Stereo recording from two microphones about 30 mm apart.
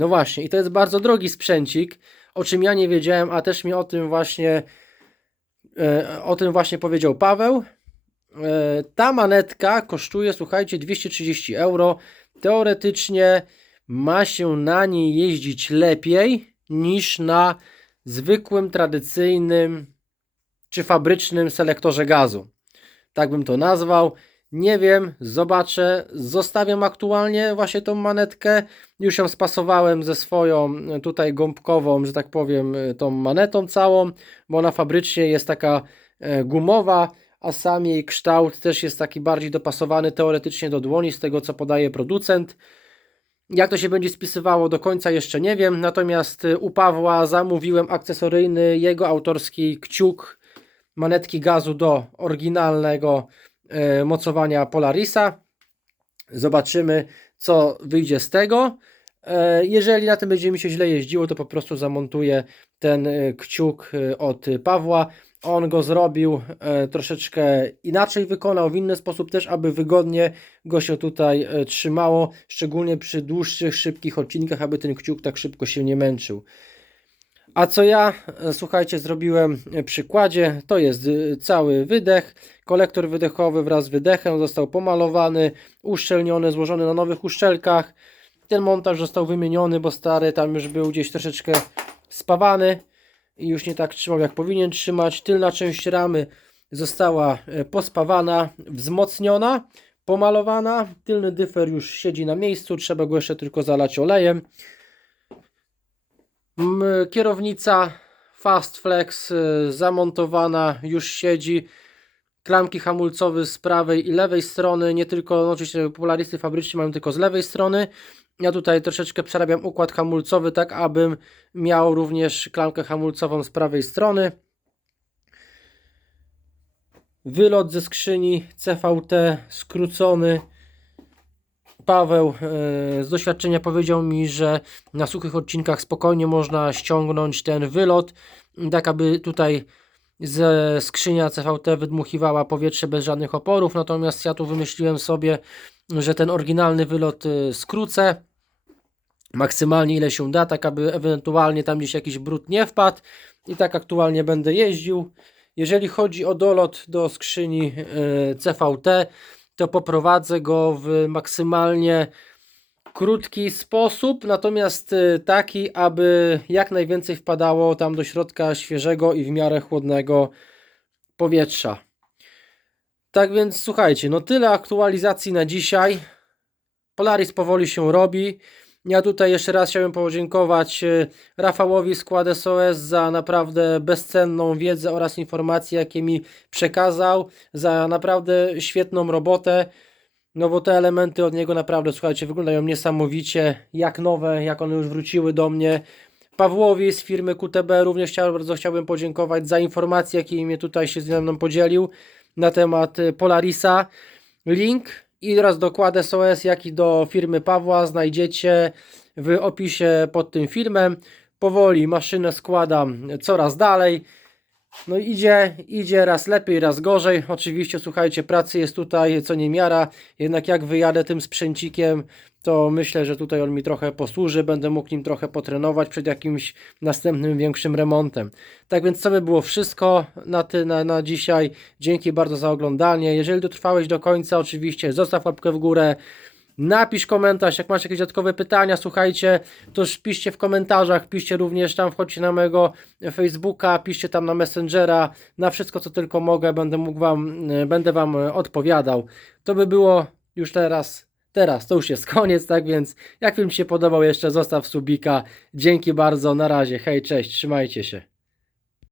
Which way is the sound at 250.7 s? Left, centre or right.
Centre.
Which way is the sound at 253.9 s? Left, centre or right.
Right.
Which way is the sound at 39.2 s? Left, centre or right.
Right.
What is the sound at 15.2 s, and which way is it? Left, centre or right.
Speech, right.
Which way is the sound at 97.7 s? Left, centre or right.
Right.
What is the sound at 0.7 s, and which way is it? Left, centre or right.
Speech, right.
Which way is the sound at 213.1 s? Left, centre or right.
Right.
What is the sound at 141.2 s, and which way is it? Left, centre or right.
Speech, centre.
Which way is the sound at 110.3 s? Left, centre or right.
Centre.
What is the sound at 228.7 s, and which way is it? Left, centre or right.
Speech, centre.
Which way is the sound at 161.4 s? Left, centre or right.
Right.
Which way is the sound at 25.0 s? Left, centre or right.
Right.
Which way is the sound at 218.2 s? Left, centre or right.
Right.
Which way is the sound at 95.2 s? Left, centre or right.
Right.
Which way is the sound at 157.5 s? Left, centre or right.
Centre.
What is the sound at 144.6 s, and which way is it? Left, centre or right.
Speech, centre.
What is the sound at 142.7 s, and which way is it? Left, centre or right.
Speech, right.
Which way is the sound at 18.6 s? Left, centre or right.
Right.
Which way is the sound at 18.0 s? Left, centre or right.
Right.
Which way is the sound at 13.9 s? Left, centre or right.
Right.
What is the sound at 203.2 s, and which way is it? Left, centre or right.
Speech, right.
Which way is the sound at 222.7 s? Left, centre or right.
Right.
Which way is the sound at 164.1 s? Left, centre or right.
Centre.